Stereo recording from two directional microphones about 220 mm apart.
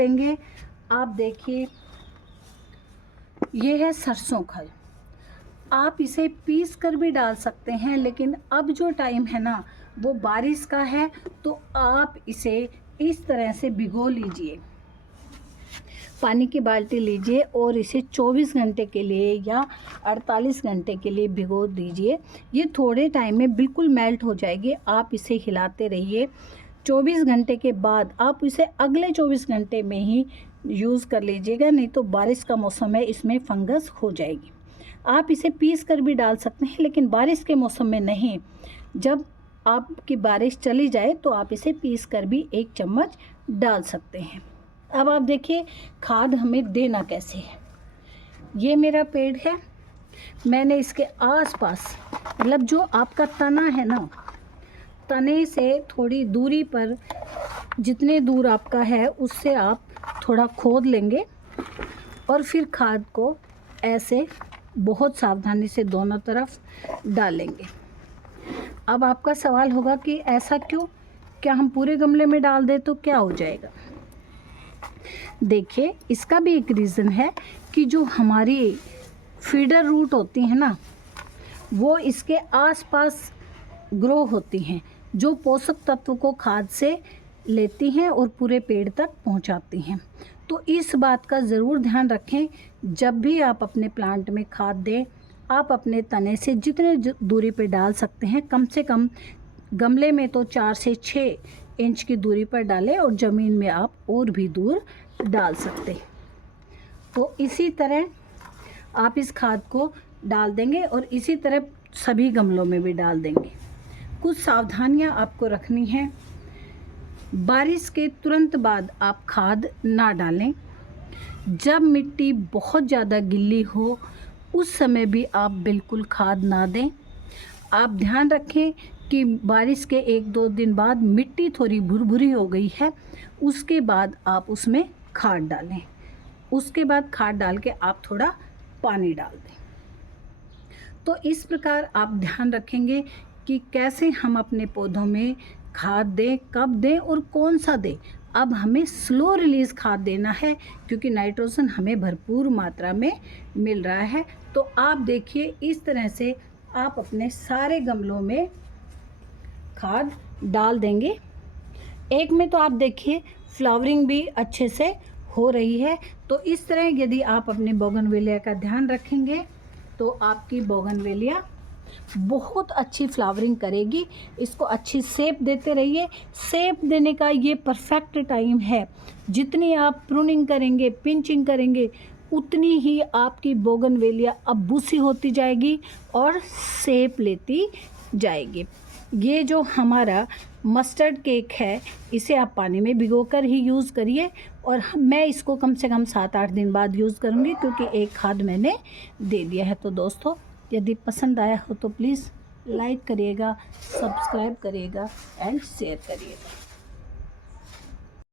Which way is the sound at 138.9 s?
45° right (ahead or behind).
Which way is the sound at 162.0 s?
25° right (ahead or behind).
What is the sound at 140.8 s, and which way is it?
A woman's voice, 45° right (ahead or behind).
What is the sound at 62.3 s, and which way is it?
A woman's voice, 50° right (ahead or behind).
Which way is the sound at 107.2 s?
45° right (ahead or behind).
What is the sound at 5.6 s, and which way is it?
A woman's voice, 45° right (ahead or behind).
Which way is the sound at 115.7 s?
45° right (ahead or behind).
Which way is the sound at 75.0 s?
45° right (ahead or behind).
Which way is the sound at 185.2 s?
30° right (ahead or behind).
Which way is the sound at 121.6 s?
50° right (ahead or behind).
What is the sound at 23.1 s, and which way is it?
A woman's voice, 35° right (ahead or behind).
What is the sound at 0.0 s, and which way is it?
A woman's voice, 50° right (ahead or behind).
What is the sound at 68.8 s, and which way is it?
Speech, 50° right (ahead or behind).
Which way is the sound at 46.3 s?
25° right (ahead or behind).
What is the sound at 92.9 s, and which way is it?
Speech, 45° right (ahead or behind).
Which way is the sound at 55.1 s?
45° right (ahead or behind).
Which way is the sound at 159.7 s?
35° right (ahead or behind).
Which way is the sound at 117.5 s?
50° right (ahead or behind).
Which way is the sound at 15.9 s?
35° right (ahead or behind).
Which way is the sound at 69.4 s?
40° right (ahead or behind).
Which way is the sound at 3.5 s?
45° right (ahead or behind).